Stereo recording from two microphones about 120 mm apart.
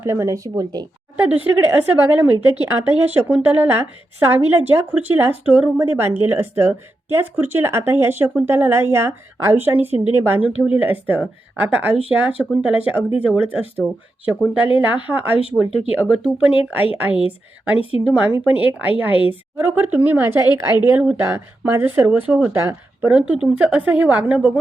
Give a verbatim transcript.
आपल्या मनाशी बोलते. आता दुसरीकडे असं बघायला मिळतं की आता ह्या शकुंतलाला सावीला ज्या खुर्चीला स्टोर रूममध्ये बांधलेलं असतं त्याच खुर्चीला आता ह्या शकुंतलाला या आयुष्य आणि सिंधूने बांधून ठेवलेलं असतं. आता आयुष्य शकुंतलाच्या अगदी जवळच असतो. शकुंतलेला हा आयुष बोलतो की अगं तू पण एक आई आहेस आणि सिंधू मामी पण एक आई आहेस. खरोखर तुम्ही माझा एक आयडियल होता, माझं सर्वस्व होता, परंतु तुमचं असं हे वागणं बघून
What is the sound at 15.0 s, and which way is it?
A woman's voice, 15° right (ahead or behind).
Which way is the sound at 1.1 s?
15° right (ahead or behind).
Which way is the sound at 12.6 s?
10° right (ahead or behind).